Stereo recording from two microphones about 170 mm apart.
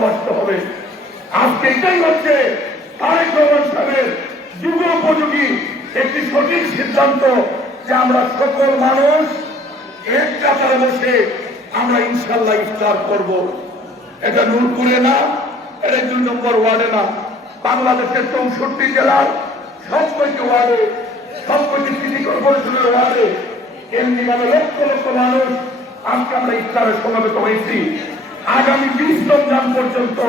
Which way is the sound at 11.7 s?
65° right (ahead or behind).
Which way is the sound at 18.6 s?
20° right (ahead or behind).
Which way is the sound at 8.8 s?
Centre (ahead or behind).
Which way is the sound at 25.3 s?
Centre (ahead or behind).